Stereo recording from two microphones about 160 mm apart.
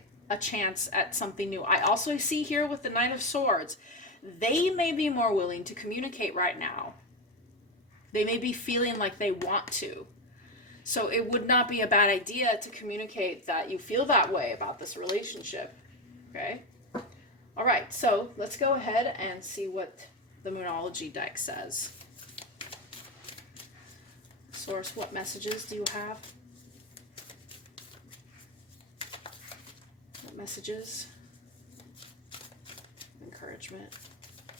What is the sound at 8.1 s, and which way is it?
A woman's voice, 55° left (ahead or behind).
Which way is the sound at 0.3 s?
50° left (ahead or behind).